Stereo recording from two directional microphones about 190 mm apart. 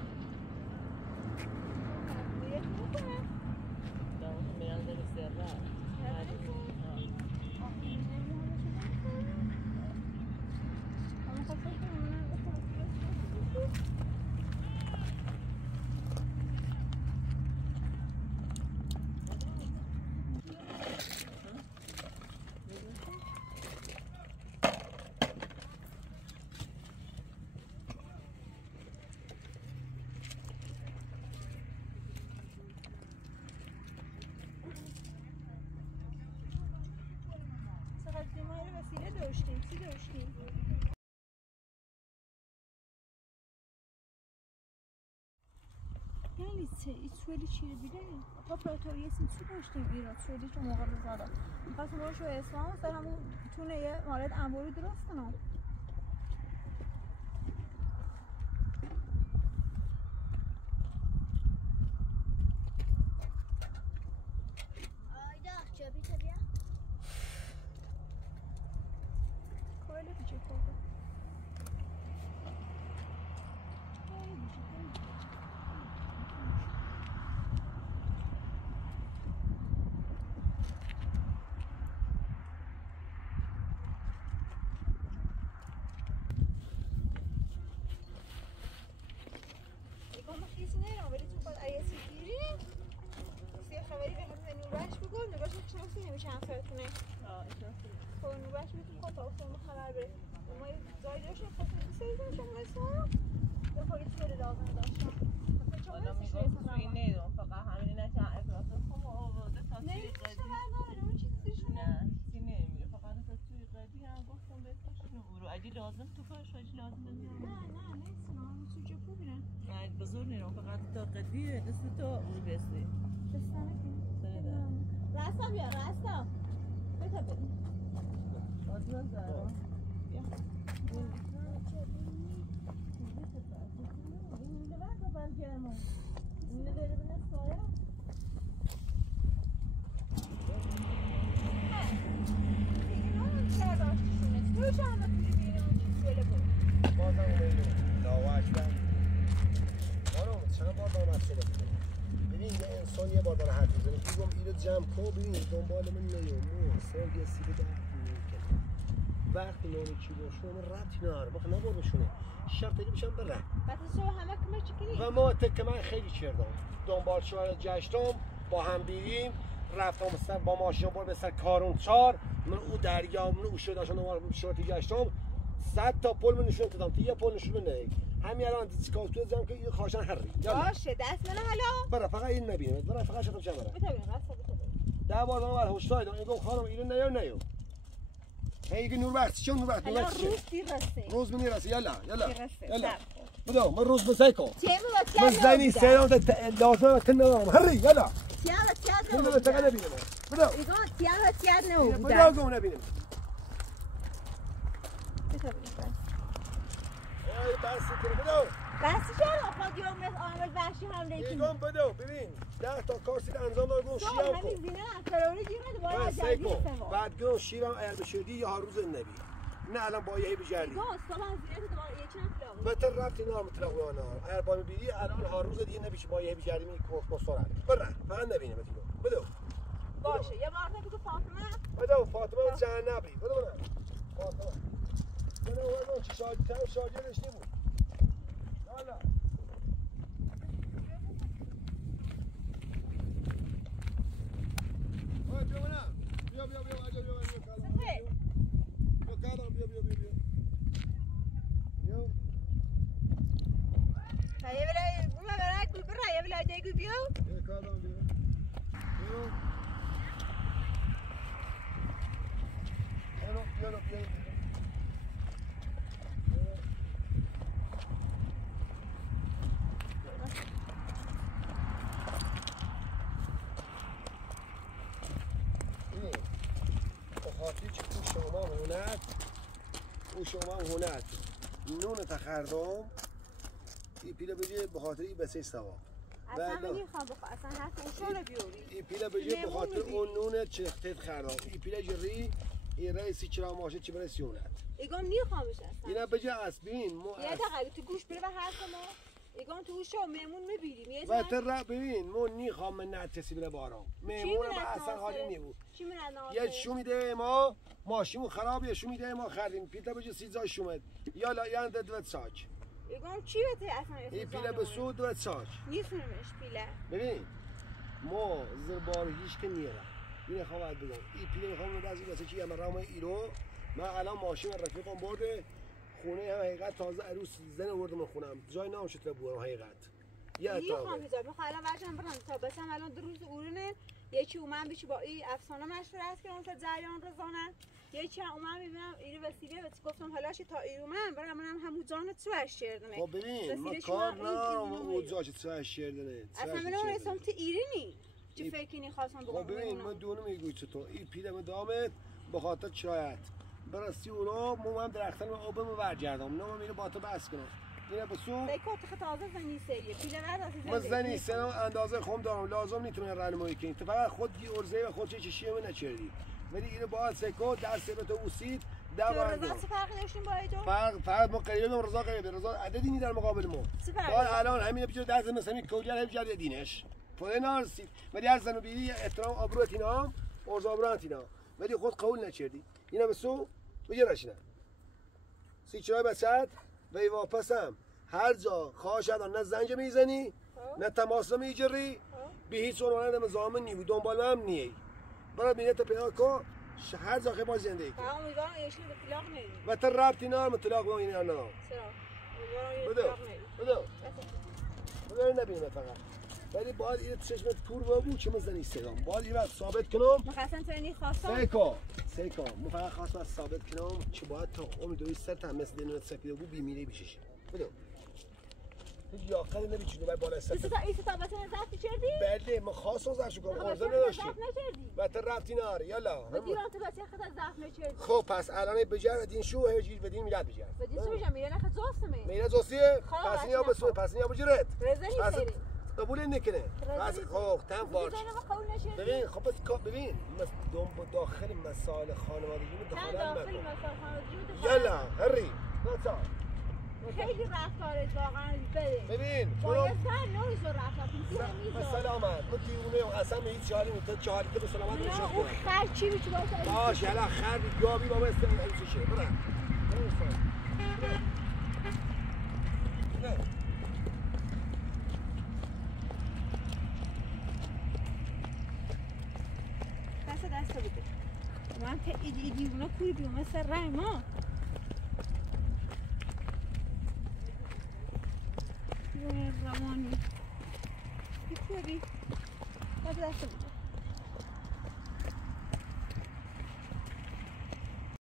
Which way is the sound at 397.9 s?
15° right (ahead or behind).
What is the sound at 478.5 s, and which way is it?
Walk, 15° right (ahead or behind).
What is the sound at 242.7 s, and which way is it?
Run, centre (ahead or behind).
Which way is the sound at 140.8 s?
30° left (ahead or behind).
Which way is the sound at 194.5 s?
20° left (ahead or behind).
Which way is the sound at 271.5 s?
15° right (ahead or behind).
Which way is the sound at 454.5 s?
25° right (ahead or behind).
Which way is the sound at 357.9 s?
35° right (ahead or behind).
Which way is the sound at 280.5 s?
5° right (ahead or behind).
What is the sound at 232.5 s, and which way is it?
Speech, 15° right (ahead or behind).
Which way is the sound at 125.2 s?
25° right (ahead or behind).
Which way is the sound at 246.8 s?
30° left (ahead or behind).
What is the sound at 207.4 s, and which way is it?
Speech, 20° right (ahead or behind).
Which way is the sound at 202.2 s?
10° left (ahead or behind).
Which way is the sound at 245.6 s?
30° left (ahead or behind).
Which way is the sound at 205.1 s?
5° right (ahead or behind).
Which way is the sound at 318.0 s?
20° right (ahead or behind).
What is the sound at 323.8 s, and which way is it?
Speech, 5° right (ahead or behind).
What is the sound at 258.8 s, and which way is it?
Vehicle, 20° right (ahead or behind).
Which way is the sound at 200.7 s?
55° left (ahead or behind).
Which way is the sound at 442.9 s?
10° right (ahead or behind).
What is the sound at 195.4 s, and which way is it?
Speech, 15° right (ahead or behind).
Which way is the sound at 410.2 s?
10° right (ahead or behind).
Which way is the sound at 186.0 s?
10° right (ahead or behind).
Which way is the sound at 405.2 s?
10° left (ahead or behind).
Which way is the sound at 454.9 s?
10° right (ahead or behind).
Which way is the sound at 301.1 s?
Centre (ahead or behind).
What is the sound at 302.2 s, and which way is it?
Speech, centre (ahead or behind).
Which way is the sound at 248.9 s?
35° left (ahead or behind).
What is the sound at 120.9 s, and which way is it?
Speech, 10° right (ahead or behind).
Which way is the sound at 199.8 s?
5° left (ahead or behind).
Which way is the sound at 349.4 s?
5° right (ahead or behind).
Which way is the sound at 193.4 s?
30° right (ahead or behind).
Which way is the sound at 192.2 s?
Centre (ahead or behind).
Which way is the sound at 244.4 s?
Centre (ahead or behind).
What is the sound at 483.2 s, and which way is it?
Speech, 15° right (ahead or behind).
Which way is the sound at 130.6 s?
Centre (ahead or behind).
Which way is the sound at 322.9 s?
45° right (ahead or behind).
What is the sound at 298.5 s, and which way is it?
Speech, 5° right (ahead or behind).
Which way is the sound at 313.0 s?
15° right (ahead or behind).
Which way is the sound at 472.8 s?
5° right (ahead or behind).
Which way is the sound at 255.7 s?
15° right (ahead or behind).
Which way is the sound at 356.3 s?
25° right (ahead or behind).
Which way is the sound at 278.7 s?
5° right (ahead or behind).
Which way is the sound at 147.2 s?
50° left (ahead or behind).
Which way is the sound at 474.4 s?
10° right (ahead or behind).